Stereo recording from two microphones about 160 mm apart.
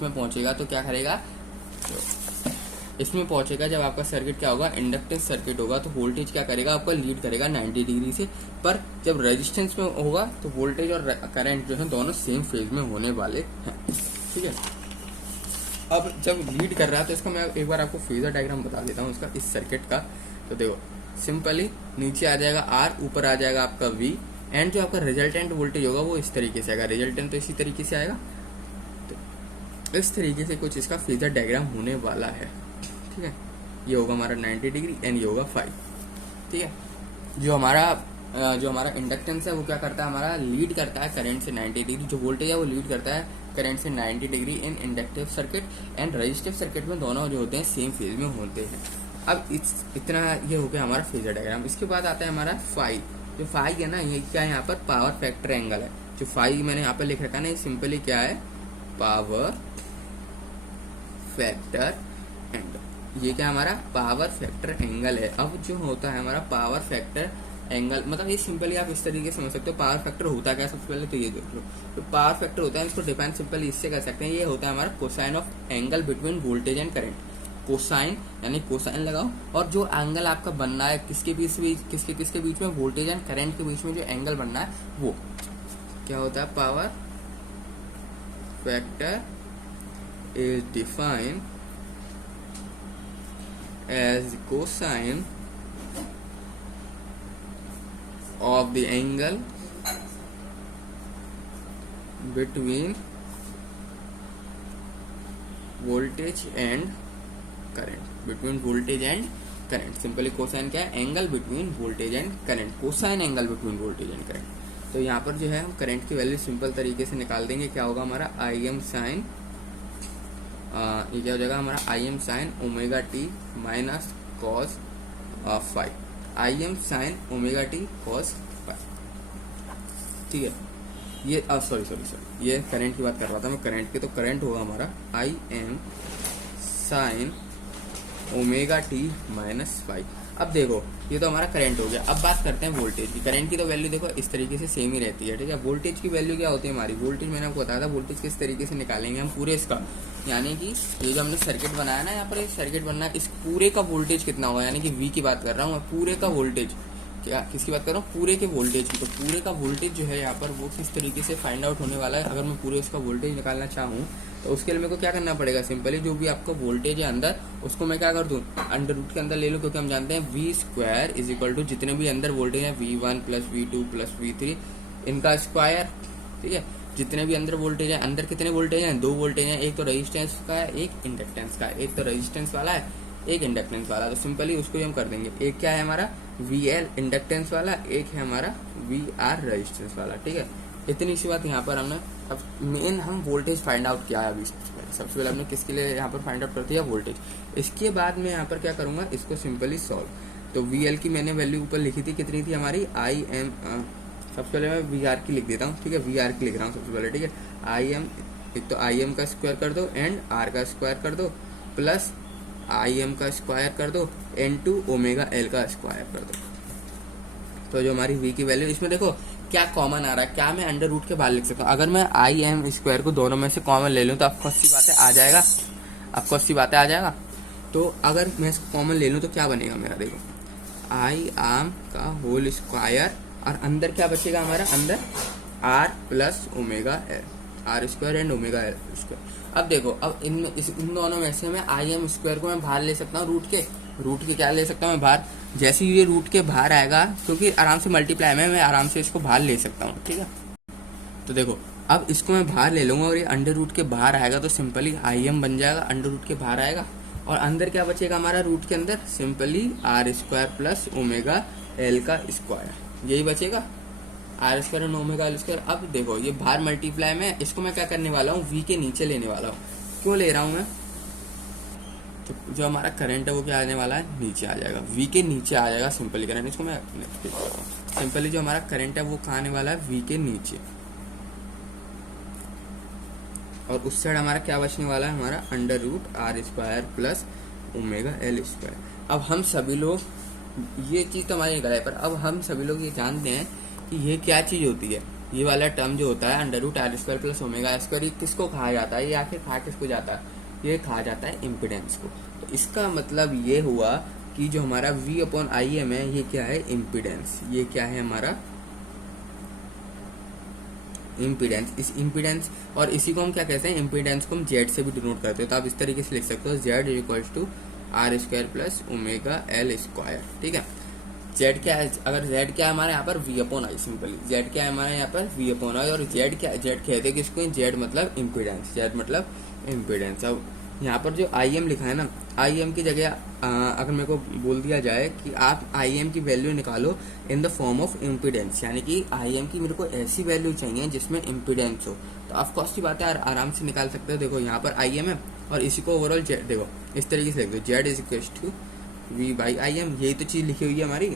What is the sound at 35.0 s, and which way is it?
Speech, 60° right (ahead or behind).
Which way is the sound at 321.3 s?
45° right (ahead or behind).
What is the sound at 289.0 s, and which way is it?
Speech, 35° right (ahead or behind).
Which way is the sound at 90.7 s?
65° right (ahead or behind).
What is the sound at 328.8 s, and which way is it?
Speech, 45° right (ahead or behind).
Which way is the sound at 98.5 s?
65° right (ahead or behind).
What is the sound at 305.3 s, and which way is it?
Speech, 60° right (ahead or behind).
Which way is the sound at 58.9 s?
65° right (ahead or behind).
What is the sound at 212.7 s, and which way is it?
Speech, 80° right.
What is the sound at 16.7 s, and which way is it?
Speech, 45° right (ahead or behind).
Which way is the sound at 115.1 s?
70° right (ahead or behind).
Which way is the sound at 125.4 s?
60° right (ahead or behind).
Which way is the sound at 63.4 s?
75° right (ahead or behind).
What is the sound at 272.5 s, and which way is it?
Speech, 50° right (ahead or behind).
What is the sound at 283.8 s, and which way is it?
Speech, 90° right.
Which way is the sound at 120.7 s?
70° right (ahead or behind).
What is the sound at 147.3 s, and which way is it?
Speech, 65° right (ahead or behind).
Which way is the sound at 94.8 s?
70° right (ahead or behind).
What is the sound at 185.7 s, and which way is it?
A man's voice, 75° right (ahead or behind).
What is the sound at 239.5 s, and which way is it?
Speech, 30° right (ahead or behind).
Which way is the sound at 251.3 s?
65° right (ahead or behind).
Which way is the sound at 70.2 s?
45° right (ahead or behind).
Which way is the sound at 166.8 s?
40° right (ahead or behind).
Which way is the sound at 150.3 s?
30° right (ahead or behind).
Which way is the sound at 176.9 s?
45° right (ahead or behind).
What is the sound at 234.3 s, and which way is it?
Speech, 60° right (ahead or behind).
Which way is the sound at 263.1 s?
45° right (ahead or behind).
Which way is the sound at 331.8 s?
65° right (ahead or behind).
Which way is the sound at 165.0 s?
70° right (ahead or behind).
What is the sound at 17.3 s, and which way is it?
Speech, 75° right (ahead or behind).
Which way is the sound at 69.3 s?
65° right (ahead or behind).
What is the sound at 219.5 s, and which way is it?
Speech, 35° right (ahead or behind).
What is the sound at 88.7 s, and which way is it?
Speech, 70° right (ahead or behind).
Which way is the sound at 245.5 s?
85° right.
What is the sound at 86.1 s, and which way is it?
Speech, 65° right (ahead or behind).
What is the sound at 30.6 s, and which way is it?
Speech, 70° right (ahead or behind).